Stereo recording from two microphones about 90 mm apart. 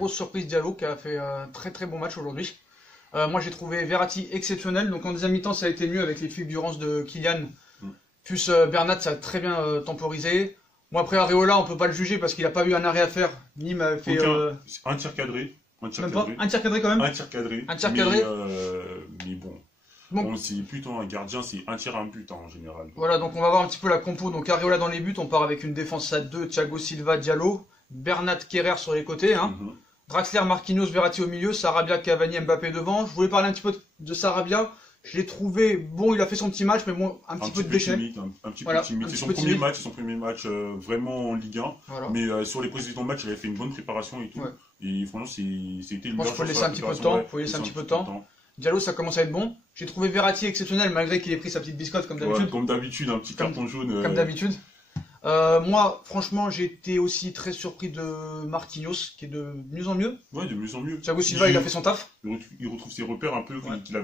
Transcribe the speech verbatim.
Grosse surprise Diallo qui a fait un très très bon match aujourd'hui. Euh, moi j'ai trouvé Verratti exceptionnel, donc en deuxième mi-temps ça a été mieux avec les fulgurances de Kylian, mm. plus euh, Bernat ça a très bien euh, temporisé. Moi après Areola on peut pas le juger parce qu'il a pas eu un arrêt à faire, Nîmes a fait... Euh... Un tir cadré. Un tir même cadré. Pas un tir cadré quand même. Un tir cadré. Un tir cadré. Mais, euh, mais bon, bon. bon c'est plutôt un gardien, c'est un tir à un but en général. Voilà, donc on va voir un petit peu la compo. Donc Areola dans les buts, on part avec une défense à deux, Thiago Silva, Diallo, Bernat, Kerrer sur les côtés, hein. Mm-hmm. Draxler, Marquinhos, Verratti au milieu, Sarabia, Cavani, Mbappé devant. Je voulais parler un petit peu de Sarabia. Je l'ai trouvé bon, il a fait son petit match, mais bon, un petit un peu petit de déchet. Timide, un, un petit voilà, peu timide. C'est son premier timide. match, son premier match euh, vraiment en Ligue un. Voilà. Mais euh, sur les précédents matchs, il avait fait une bonne préparation et tout. Ouais. Et franchement, c'était le meilleur. Il faut laisser un petit peu de temps. Faut laisser un petit peu de temps. Diallo, ça commence à être bon. J'ai trouvé Verratti exceptionnel, malgré qu'il ait pris sa petite biscotte comme d'habitude. Ouais, comme d'habitude, un petit carton jaune. Euh... Comme d'habitude. Euh, moi, franchement, j'ai été aussi très surpris de Marquinhos, qui est de mieux en mieux. Ouais, de mieux en mieux. Thiago Silva, il, il a fait son taf. Il retrouve ses repères un peu ouais. qu'il avait.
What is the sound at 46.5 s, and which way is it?
Speech, 15° left (ahead or behind).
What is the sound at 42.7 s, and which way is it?
Speech, 30° right (ahead or behind).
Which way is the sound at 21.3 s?
25° right (ahead or behind).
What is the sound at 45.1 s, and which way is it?
Speech, 25° right (ahead or behind).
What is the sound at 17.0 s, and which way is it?
Speech, 20° right (ahead or behind).